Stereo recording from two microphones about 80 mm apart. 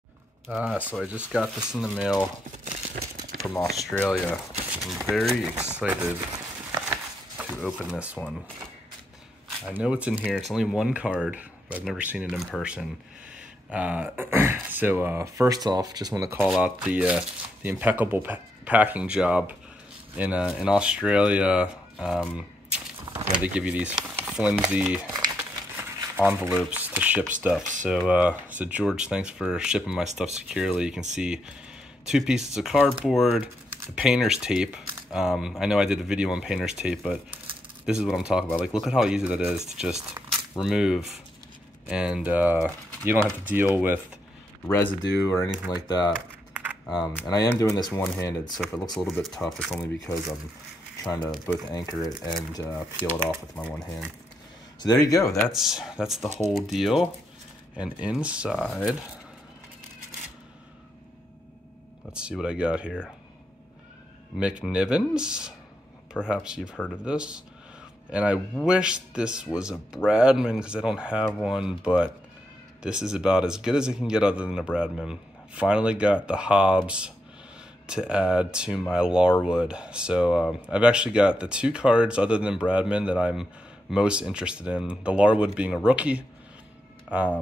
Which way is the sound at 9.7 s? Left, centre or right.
Centre.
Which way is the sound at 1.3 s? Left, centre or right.
Centre.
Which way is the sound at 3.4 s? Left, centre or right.
Left.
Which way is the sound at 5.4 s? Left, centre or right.
Centre.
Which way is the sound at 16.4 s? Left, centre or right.
Centre.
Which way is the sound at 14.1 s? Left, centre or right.
Right.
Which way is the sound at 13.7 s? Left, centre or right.
Centre.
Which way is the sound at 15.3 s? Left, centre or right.
Right.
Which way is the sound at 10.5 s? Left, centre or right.
Centre.